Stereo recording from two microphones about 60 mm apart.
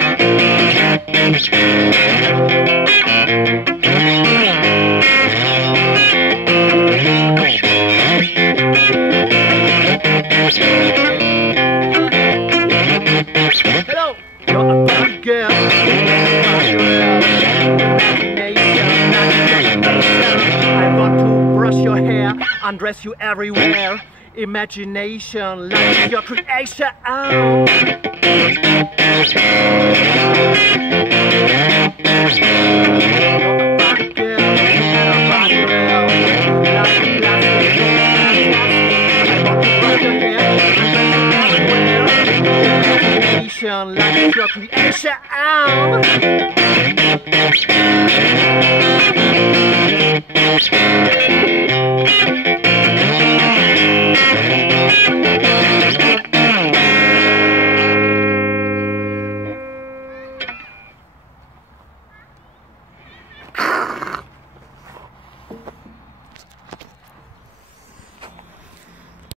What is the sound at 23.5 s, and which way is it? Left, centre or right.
Speech, right.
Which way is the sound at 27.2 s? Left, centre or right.
Right.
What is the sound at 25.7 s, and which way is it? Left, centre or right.
Speech, right.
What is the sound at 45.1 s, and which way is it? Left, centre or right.
Speech, left.